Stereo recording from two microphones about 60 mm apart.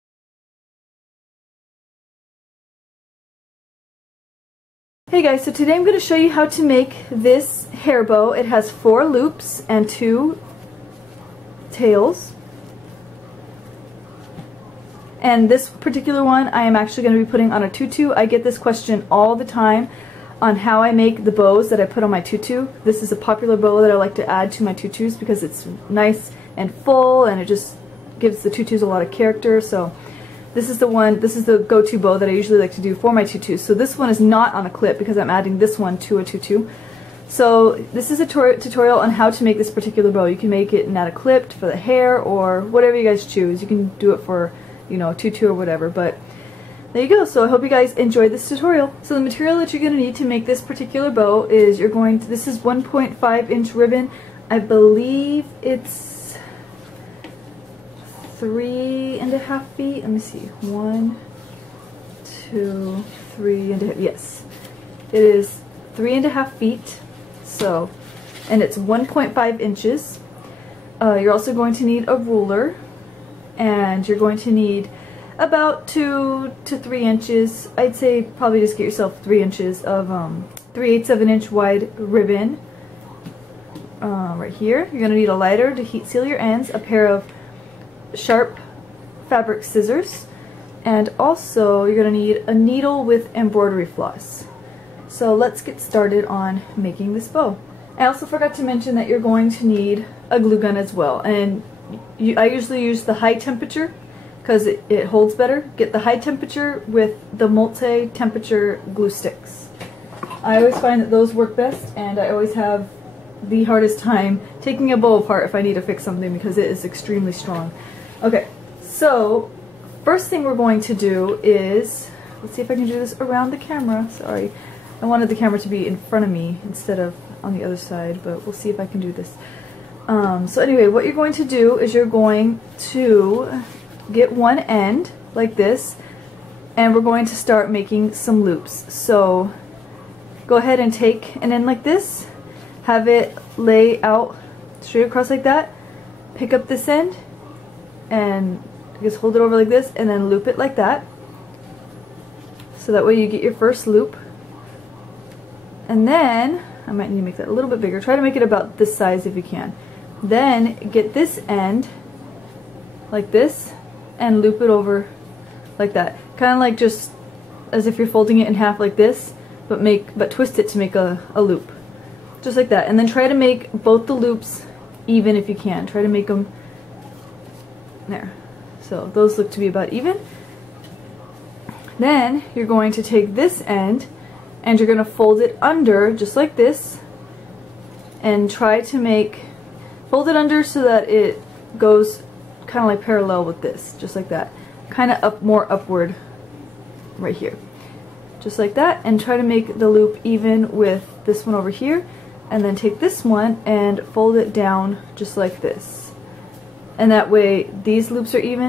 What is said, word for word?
Hey guys, so today I'm going to show you how to make this hair bow. It has four loops and two tails. And this particular one I am actually going to be putting on a tutu. I get this question all the time on how I make the bows that I put on my tutu. This is a popular bow that I like to add to my tutus because it's nice and full and it just gives the tutus a lot of character. So this is the one, this is the go-to bow that I usually like to do for my tutus. So this one is not on a clip because I'm adding this one to a tutu. So this is a tutorial on how to make this particular bow. You can make it and add a clip for the hair or whatever you guys choose. You can do it for, you know, a tutu or whatever, but there you go. So I hope you guys enjoyed this tutorial. So the material that you're going to need to make this particular bow is you're going to, this is one point five inch ribbon. I believe it's three and a half feet. Let me see. One, two, three and a half. Yes, it is three and a half feet. So, and it's one point five inches. Uh, you're also going to need a ruler, and you're going to need about two to three inches. I'd say probably just get yourself three inches of um, three eighths of an inch wide ribbon. Uh, right here, you're going to need a lighter to heat seal your ends, a pair of sharp fabric scissors, and also you're going to need a needle with embroidery floss. So let's get started on making this bow. I also forgot to mention that you're going to need a glue gun as well, and you, I usually use the high temperature because it, it holds better. Get the high temperature with the multi-temperature glue sticks. I always find that those work best, and I always have the hardest time taking a bow apart if I need to fix something because it is extremely strong. Okay, so first thing we're going to do is, let's see if I can do this around the camera. Sorry, I wanted the camera to be in front of me instead of on the other side, but we'll see if I can do this. Um, so anyway, what you're going to do is you're going to get one end like this, and we're going to start making some loops. So go ahead and take an end like this, have it lay out straight across like that, pick up this end, and just hold it over like this, and then loop it like that. So that way you get your first loop. And then, I might need to make that a little bit bigger. Try to make it about this size if you can. Then get this end like this and loop it over like that. Kind of like just as if you're folding it in half like this, but make but twist it to make a, a loop. Just like that. And then try to make both the loops even if you can. Try to make them there. So those look to be about even. Then you're going to take this end and you're going to fold it under just like this and try to make, fold it under so that it goes kind of like parallel with this, just like that. Kind of up, more upward right here. Just like that, and try to make the loop even with this one over here, and then take this one and fold it down just like this. And that way these loops are even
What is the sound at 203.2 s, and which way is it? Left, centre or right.
A woman's voice, left.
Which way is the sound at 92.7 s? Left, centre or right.
Left.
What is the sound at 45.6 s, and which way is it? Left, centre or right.
Speech, left.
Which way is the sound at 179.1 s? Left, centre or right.
Centre.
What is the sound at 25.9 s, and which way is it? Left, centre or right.
Speech, left.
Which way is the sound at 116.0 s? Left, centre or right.
Left.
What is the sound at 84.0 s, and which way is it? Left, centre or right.
A woman's voice, left.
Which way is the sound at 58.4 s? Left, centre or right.
Left.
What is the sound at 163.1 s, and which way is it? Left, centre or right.
A woman's voice, left.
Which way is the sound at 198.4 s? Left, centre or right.
Left.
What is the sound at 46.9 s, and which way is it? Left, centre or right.
A woman's voice, left.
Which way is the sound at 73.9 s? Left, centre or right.
Left.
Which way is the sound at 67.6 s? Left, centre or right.
Centre.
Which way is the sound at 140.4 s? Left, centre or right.
Left.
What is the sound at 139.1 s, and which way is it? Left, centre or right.
Speech, left.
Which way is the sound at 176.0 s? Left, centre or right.
Left.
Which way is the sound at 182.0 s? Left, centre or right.
Left.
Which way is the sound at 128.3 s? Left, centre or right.
Left.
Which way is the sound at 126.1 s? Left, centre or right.
Left.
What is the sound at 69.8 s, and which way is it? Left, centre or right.
A woman's voice, left.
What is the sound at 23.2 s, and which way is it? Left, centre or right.
Speech, left.